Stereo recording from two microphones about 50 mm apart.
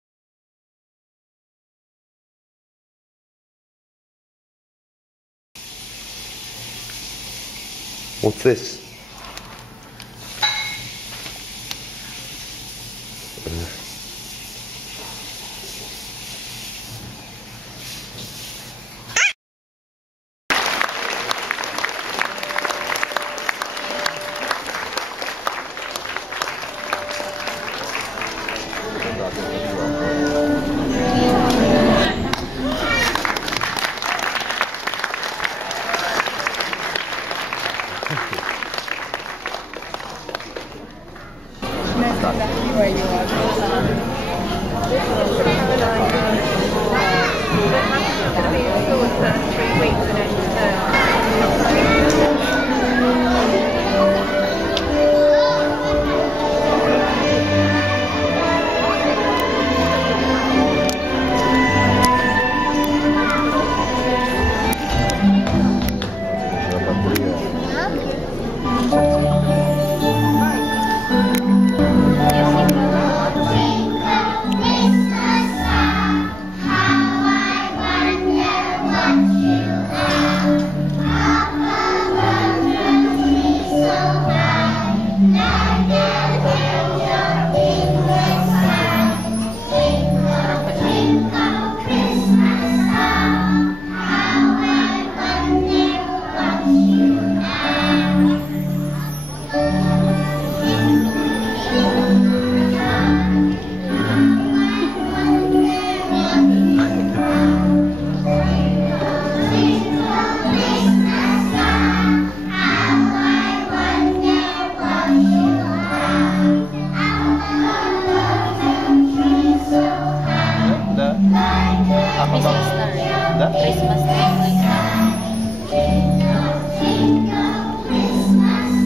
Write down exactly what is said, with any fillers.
What's this? Uh, Where you are. Three weeks and then Christmas time.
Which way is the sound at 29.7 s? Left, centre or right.
Centre.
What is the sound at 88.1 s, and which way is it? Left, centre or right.
Music, centre.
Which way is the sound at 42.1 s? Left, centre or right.
Centre.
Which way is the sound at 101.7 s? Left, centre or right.
Right.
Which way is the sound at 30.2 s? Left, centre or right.
Centre.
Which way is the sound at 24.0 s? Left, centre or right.
Centre.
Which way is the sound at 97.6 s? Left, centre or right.
Centre.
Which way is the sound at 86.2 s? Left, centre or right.
Centre.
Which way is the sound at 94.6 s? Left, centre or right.
Centre.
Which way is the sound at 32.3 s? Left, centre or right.
Centre.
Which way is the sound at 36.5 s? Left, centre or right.
Left.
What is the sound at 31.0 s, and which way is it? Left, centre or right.
Music, centre.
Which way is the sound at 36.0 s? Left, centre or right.
Centre.